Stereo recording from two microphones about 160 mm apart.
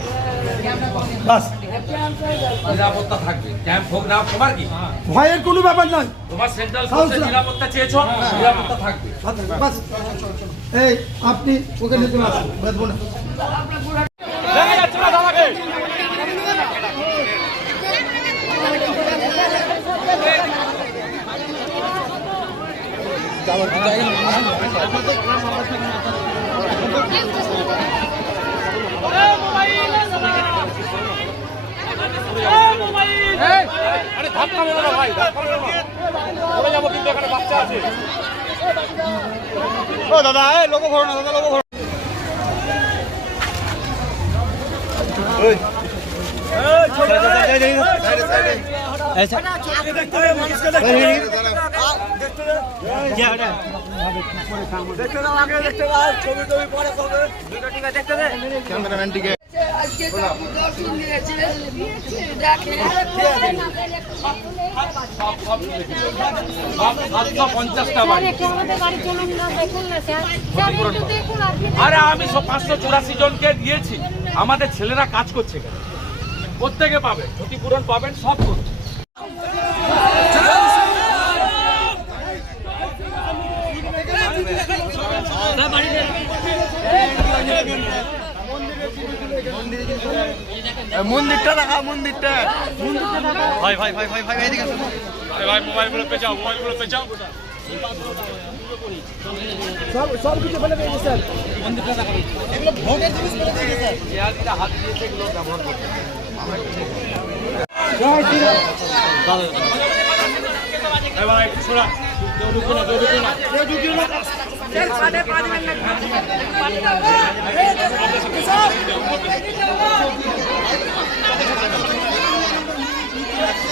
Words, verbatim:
নিরাপত্তা থাকবে, ক্যাম্প হোক না, তোমার কি ভয়ের কোনো ব্যাপার নয়। তোমার সেন্ট্রাল ফোর্সের নিরাপত্তা চেয়েছো, নিরাপত্তা থাকবে। এই আপনি ওকে নিতে আসুন, বেদবো না। আরে ধাক্কা মেরো না ভাই, ধাক্কা মেরো না, পড়ে যাবো কিন্তু এখানে বাচ্চা আছে। ও দাদা, এই লোগো ভরো না দাদা, লোগো ভরো। এই এই ছোড়া দাদা, যাই যাই সাইডে সাইডে ऐसा देखते हैं মানুষকে দেখতে हैं, দেখতে हैं क्या है পরে কাম দেখতে দাও, আগে দেখতে দাও, ছবি ছবি পরে করবে, ভিডিওটা দেখতে দে ক্যামেরাম্যান টিকে আজকে দর্শন দিয়েছে দেখে সব সব দেখি সাতশো পঞ্চাশ টা বাড়ি আমাদের বাড়ি চলুন না, দেখুন না স্যার, স্যার একটু দেখুন আপনি। আরে আমি পাঁচশো চুরাশি জনকে দিয়েছি, আমাদের ছেলেরা কাজ করছে, প্রত্যেকে পাবে, ক্ষতিপূরণ পাবেন, সব করবে। মন্দিরটা দেখা, মন্দিরটা ভাই ভাই ভাই ভাই ভাই এদিকে আসুন। আরে ভাই মোবাইলগুলো পেঁচাও, মোবাইলগুলো পেঁচাও, সব সব কিছু ফেলে দিয়েছে স্যার। মন্দিরটা দেখা, এগুলো ভোগের জিনিস ফেলে দিয়েছে স্যার, ইয়াদিরা হাত দিয়ে এগুলো ব্যবহার করতে আমরা কি জয় শ্রী রাম। এই ভাই শুনা, কেউ ঢুকে না, কেউ ঢুকে না, কেউ ঢুকে না, চল পাদে পাঁচ মিনিট লাগবে, পাদে দাও এই সব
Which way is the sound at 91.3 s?
15° left (ahead or behind).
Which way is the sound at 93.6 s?
5° right (ahead or behind).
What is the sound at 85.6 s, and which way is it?
A man's voice, 35° left (ahead or behind).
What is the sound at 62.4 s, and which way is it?
Speech, 60° left (ahead or behind).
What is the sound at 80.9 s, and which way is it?
Crowd, 50° left (ahead or behind).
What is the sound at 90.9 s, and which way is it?
Speech, 30° left (ahead or behind).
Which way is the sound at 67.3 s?
30° left (ahead or behind).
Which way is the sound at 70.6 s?
20° left (ahead or behind).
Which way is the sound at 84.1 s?
75° left (ahead or behind).